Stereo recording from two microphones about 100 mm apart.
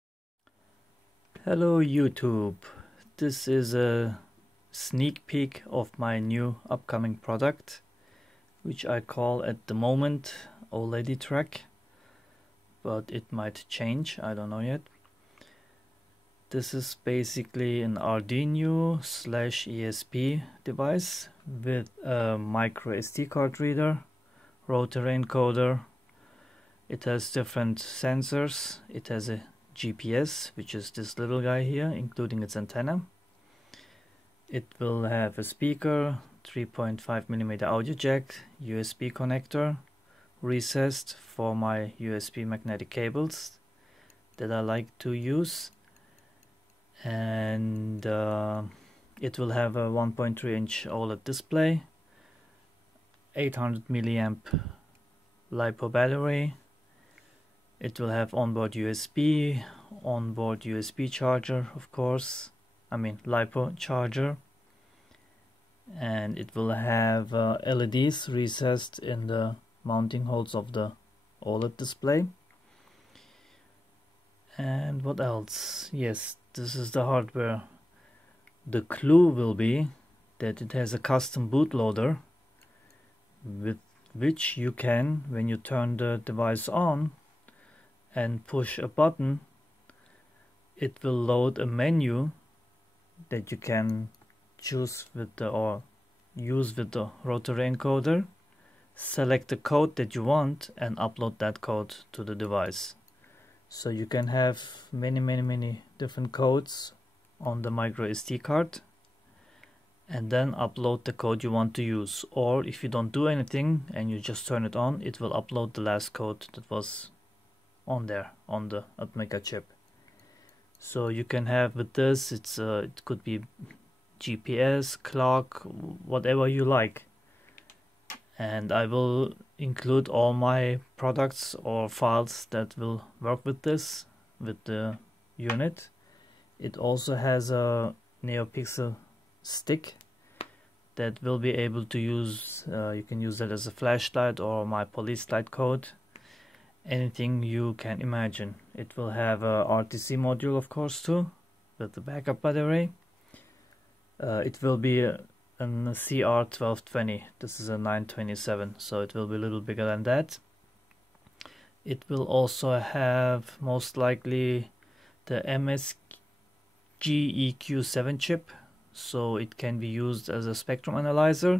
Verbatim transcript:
Hello YouTube, this is a sneak peek of my new upcoming product, which I call at the moment OLEDitrack, but it might change, I don't know yet. This is basically an Arduino slash E S P device with a micro S D card reader, rotary encoder. It has different sensors. It has a G P S, which is this little guy here, including its antenna. It will have a speaker, three point five millimeter audio jack, U S B connector, recessed for my U S B magnetic cables that I like to use, and uh, it will have a one point three inch OLED display, eight hundred milliamp LiPo battery. It will have onboard U S B, onboard U S B charger, of course, I mean LiPo charger, and it will have uh, L E Ds recessed in the mounting holes of the OLED display. And what else? Yes, this is the hardware. The clue will be that it has a custom bootloader with which you can, when you turn the device on and push a button, it will load a menu that you can choose with the or use with the rotary encoder, select the code that you want and upload that code to the device. So you can have many many many different codes on the micro S D card and then upload the code you want to use, or if you don't do anything and you just turn it on, it will upload the last code that was on there on the Atmega chip. So you can have with this, it's uh, it could be G P S, clock, whatever you like. And I will include all my products or files that will work with this, with the unit. It also has a NeoPixel stick that will be able to use, uh, you can use that as a flashlight or my police light code. Anything you can imagine. It will have a R T C module, of course, too, with the backup battery. Uh, it will be a, a C R twelve twenty. This is a nine twenty-seven, so it will be a little bigger than that. It will also have most likely the M S G E Q seven chip, so it can be used as a spectrum analyzer.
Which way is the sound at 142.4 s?
30° left (ahead or behind).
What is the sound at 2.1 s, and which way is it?
Speech, 10° left (ahead or behind).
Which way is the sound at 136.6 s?
40° left (ahead or behind).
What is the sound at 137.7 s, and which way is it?
Speech, 25° left (ahead or behind).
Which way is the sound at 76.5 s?
5° left (ahead or behind).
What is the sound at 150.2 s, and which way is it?
Speech, 20° left (ahead or behind).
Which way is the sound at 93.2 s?
25° left (ahead or behind).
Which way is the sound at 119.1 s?
35° left (ahead or behind).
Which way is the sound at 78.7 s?
15° left (ahead or behind).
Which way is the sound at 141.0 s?
5° left (ahead or behind).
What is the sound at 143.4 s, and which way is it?
Speech, 10° left (ahead or behind).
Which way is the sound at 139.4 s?
40° left (ahead or behind).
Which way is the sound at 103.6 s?
40° left (ahead or behind).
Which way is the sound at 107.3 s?
25° left (ahead or behind).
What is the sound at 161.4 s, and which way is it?
Speech, centre (ahead or behind).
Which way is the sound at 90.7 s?
10° left (ahead or behind).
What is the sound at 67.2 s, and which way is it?
Speech, 50° left (ahead or behind).